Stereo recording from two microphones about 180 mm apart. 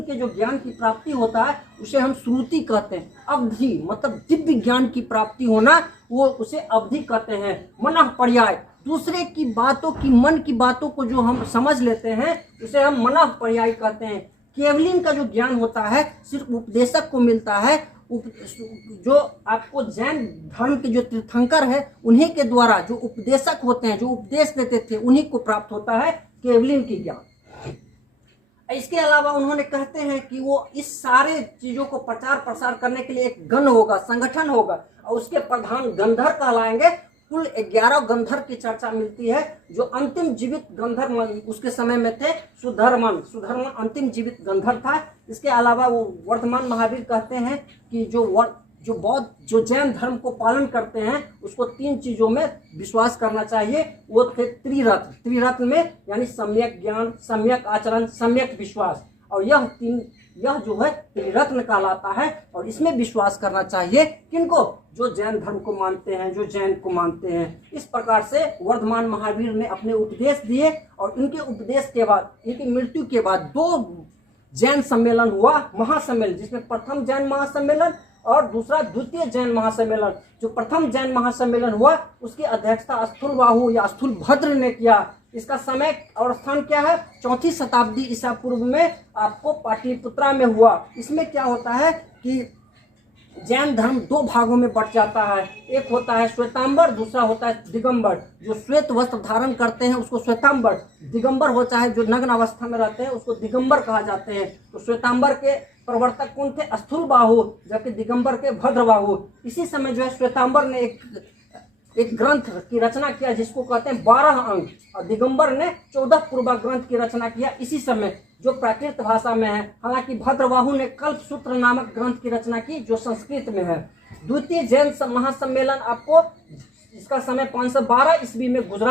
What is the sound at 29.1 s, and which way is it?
A woman's voice, 15° left (ahead or behind).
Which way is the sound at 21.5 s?
10° left (ahead or behind).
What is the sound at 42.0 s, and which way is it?
A woman's voice, 20° left (ahead or behind).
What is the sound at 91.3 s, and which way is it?
Speech, 15° left (ahead or behind).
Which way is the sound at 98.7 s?
15° left (ahead or behind).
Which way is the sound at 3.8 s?
10° left (ahead or behind).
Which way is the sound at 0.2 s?
15° left (ahead or behind).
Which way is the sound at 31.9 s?
15° left (ahead or behind).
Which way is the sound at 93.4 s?
15° left (ahead or behind).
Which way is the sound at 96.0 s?
10° left (ahead or behind).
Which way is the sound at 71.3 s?
15° left (ahead or behind).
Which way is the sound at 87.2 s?
15° left (ahead or behind).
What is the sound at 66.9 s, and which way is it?
A woman's voice, 15° left (ahead or behind).